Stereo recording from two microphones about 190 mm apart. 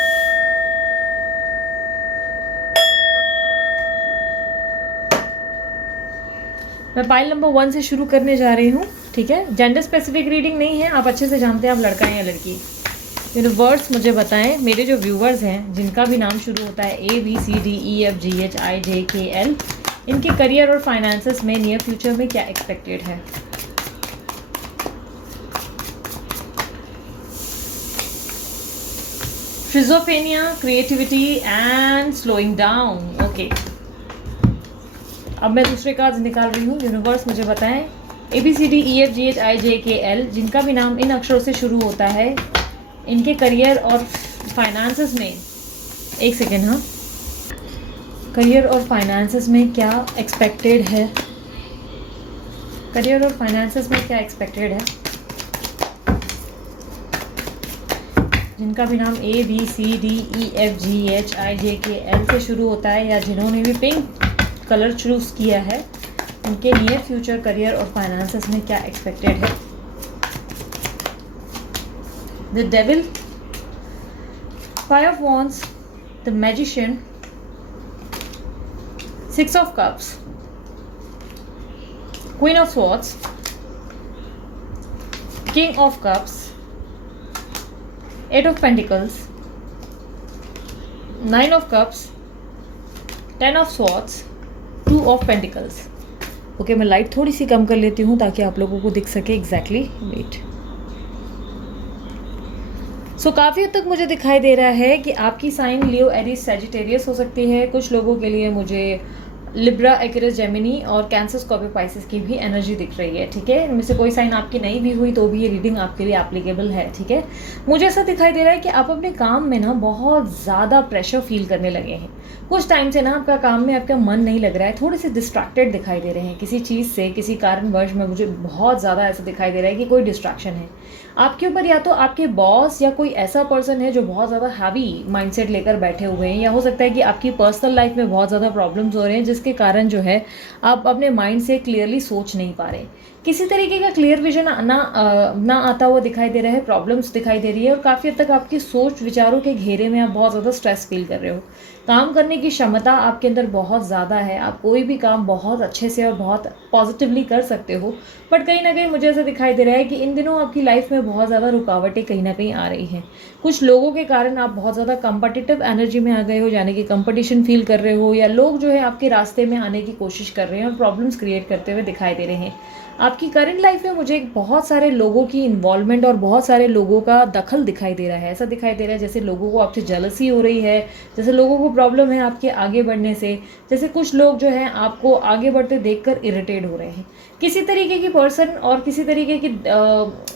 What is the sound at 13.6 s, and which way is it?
A woman's voice, 60° right (ahead or behind).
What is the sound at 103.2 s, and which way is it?
A woman's voice, 50° right (ahead or behind).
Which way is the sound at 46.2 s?
60° right (ahead or behind).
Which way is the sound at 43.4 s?
60° right (ahead or behind).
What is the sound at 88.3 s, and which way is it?
Speech, 60° right (ahead or behind).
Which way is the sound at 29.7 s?
60° right (ahead or behind).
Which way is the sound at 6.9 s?
60° right (ahead or behind).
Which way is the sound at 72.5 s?
60° right (ahead or behind).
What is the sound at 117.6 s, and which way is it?
A woman's voice, 55° right (ahead or behind).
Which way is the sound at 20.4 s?
60° right (ahead or behind).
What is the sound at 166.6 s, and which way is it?
A woman's voice, 55° right (ahead or behind).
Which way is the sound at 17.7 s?
60° right (ahead or behind).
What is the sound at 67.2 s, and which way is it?
Speech, 55° right (ahead or behind).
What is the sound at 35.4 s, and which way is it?
A woman's voice, 60° right (ahead or behind).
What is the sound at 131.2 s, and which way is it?
Speech, 55° right (ahead or behind).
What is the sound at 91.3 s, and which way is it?
Speech, 60° right (ahead or behind).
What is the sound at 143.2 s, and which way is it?
A woman's voice, 60° right (ahead or behind).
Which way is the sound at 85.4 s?
55° right (ahead or behind).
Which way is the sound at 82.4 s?
60° right (ahead or behind).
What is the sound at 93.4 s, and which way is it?
Speech, 60° right (ahead or behind).